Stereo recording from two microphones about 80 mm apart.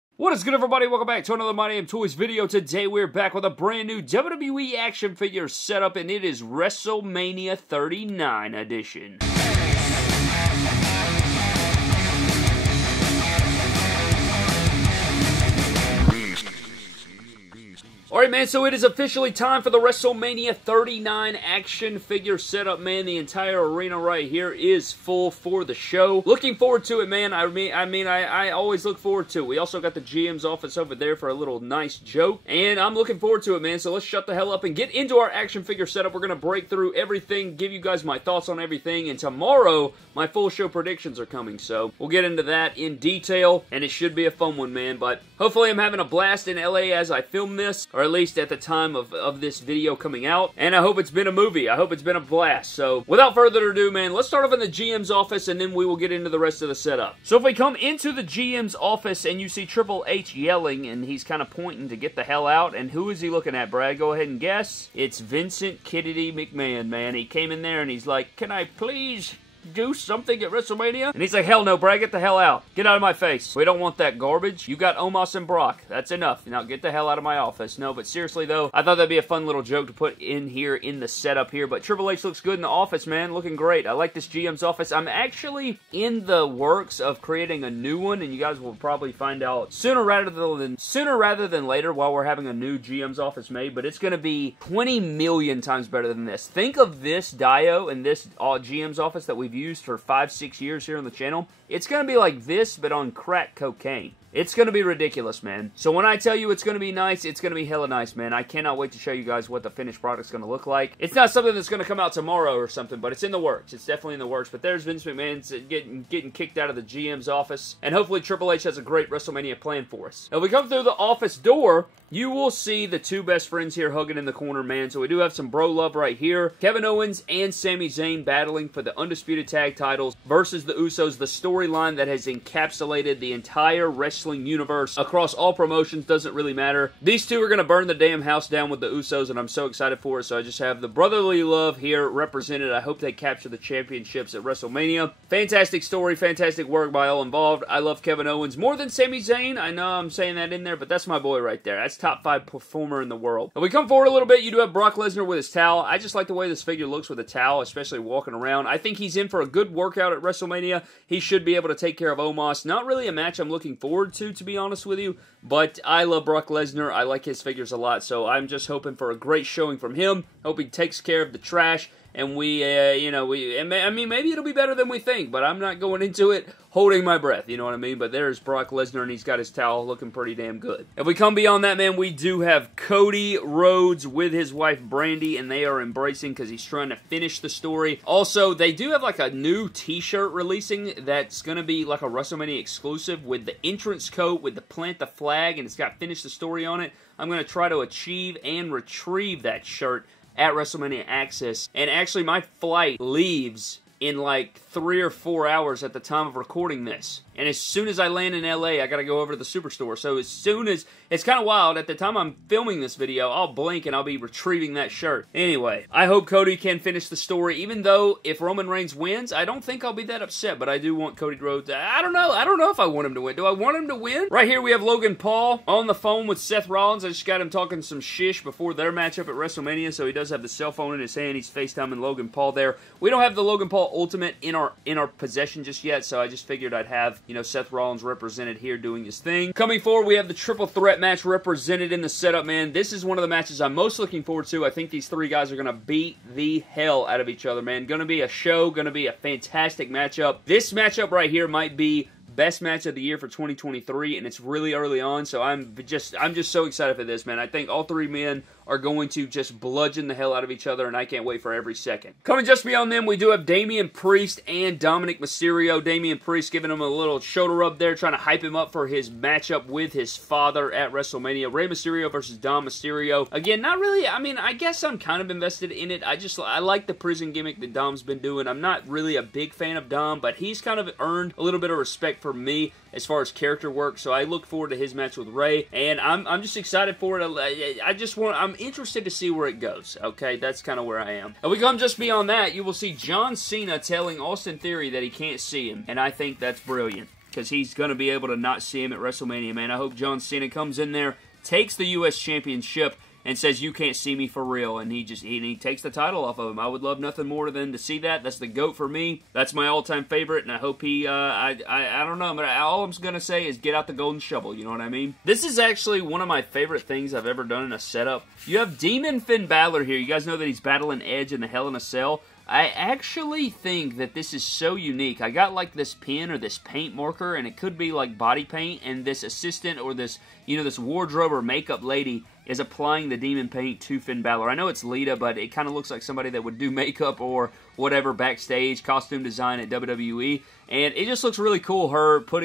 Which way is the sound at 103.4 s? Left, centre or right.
Right.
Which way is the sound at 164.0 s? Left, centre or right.
Centre.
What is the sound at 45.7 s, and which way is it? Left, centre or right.
Speech, centre.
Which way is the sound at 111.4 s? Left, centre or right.
Right.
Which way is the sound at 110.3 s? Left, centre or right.
Centre.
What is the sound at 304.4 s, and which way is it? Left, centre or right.
Speech, centre.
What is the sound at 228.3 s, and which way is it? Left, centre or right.
Speech, centre.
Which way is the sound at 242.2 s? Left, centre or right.
Centre.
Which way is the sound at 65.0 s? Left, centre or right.
Right.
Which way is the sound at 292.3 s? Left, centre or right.
Centre.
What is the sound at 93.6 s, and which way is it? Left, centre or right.
Speech, centre.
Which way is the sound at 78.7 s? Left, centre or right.
Right.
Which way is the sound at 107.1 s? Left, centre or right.
Right.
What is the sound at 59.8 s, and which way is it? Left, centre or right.
Speech, centre.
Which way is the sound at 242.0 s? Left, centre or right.
Centre.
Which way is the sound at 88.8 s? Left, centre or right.
Centre.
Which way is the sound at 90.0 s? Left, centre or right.
Right.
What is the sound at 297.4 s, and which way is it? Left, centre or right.
Speech, centre.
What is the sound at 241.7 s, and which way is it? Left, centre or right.
Speech, centre.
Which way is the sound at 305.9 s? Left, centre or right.
Centre.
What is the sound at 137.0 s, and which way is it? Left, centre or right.
Speech, centre.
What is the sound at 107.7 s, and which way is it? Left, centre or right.
Speech, right.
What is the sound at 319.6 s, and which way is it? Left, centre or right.
Speech, centre.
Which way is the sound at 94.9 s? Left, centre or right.
Right.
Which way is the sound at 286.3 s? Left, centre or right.
Centre.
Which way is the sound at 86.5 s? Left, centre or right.
Right.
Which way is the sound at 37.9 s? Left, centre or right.
Centre.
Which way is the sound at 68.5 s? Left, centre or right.
Right.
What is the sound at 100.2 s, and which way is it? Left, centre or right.
Speech, right.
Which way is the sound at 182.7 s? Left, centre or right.
Centre.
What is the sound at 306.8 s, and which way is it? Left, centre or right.
Speech, centre.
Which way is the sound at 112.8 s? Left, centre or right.
Right.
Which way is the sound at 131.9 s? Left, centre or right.
Centre.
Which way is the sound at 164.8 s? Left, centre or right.
Centre.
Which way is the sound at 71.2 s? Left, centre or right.
Centre.